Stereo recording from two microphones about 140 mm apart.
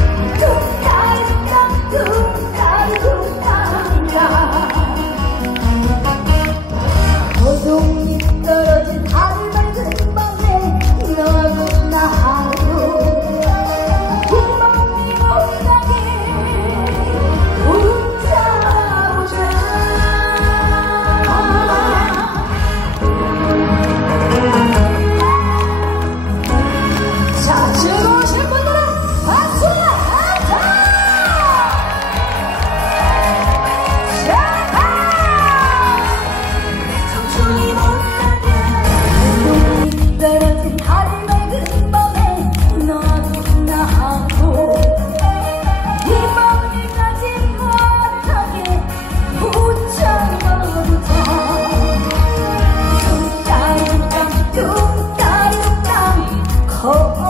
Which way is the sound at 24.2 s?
5° right (ahead or behind).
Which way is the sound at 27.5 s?
25° right (ahead or behind).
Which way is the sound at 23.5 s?
20° right (ahead or behind).